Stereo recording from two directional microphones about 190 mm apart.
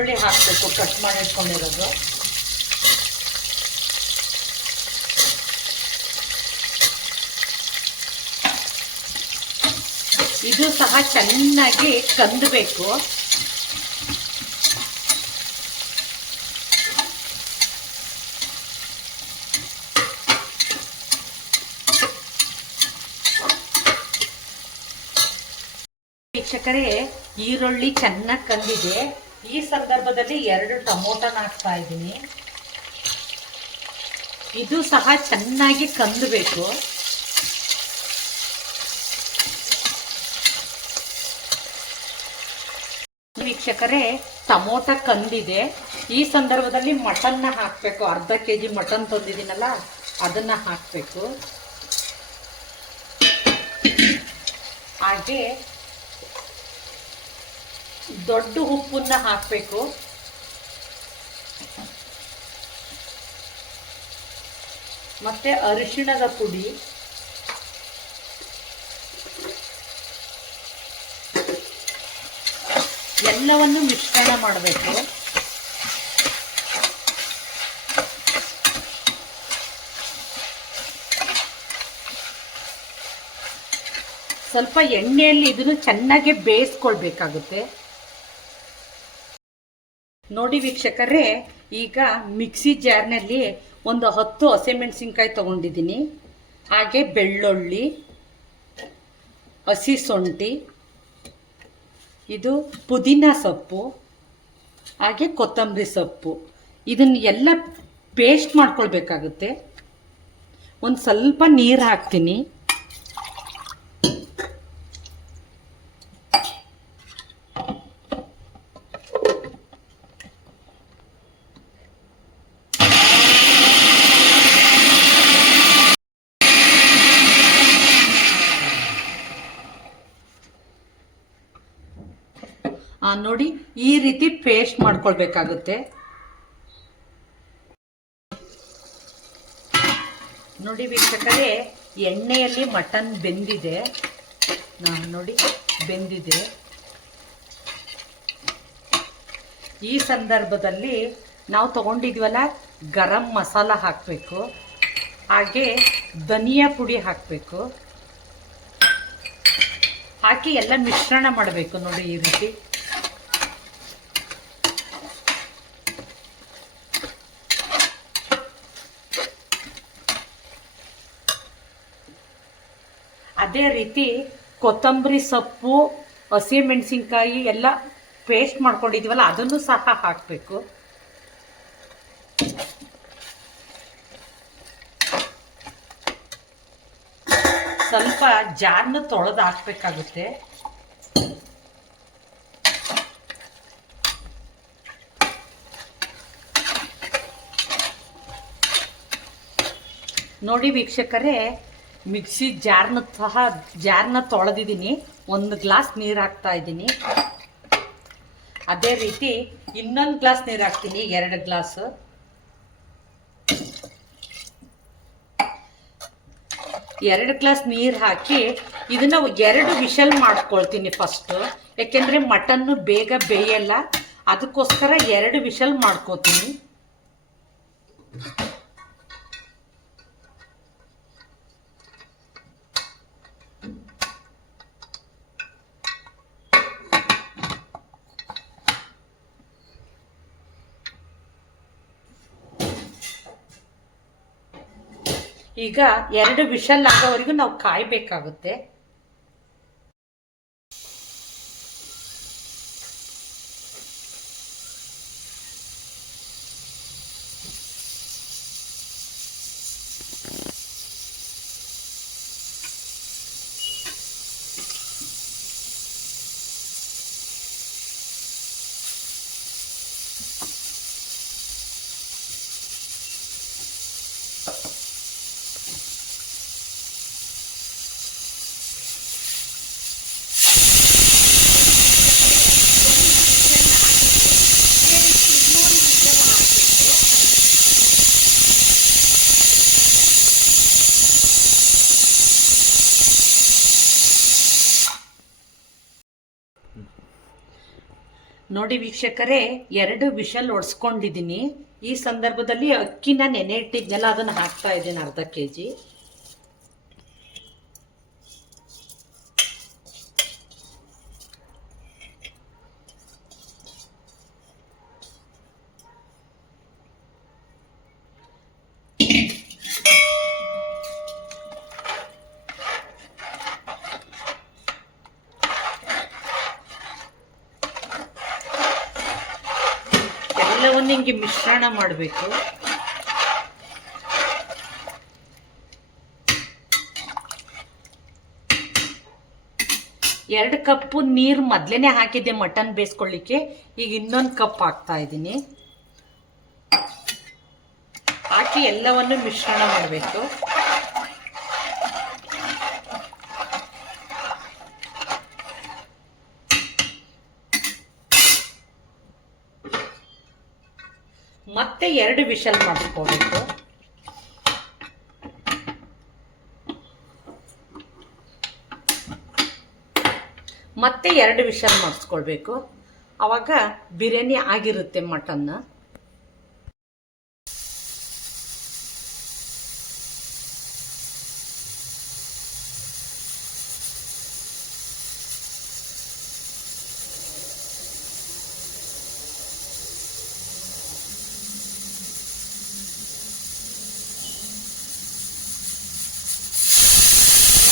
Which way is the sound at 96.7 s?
40° right (ahead or behind).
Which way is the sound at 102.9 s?
35° right (ahead or behind).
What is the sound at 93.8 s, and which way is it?
Speech, 35° right (ahead or behind).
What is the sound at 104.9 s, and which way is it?
A woman's voice, 40° right (ahead or behind).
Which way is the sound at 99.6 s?
50° right (ahead or behind).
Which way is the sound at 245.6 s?
25° right (ahead or behind).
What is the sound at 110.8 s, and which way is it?
A woman's voice, 20° right (ahead or behind).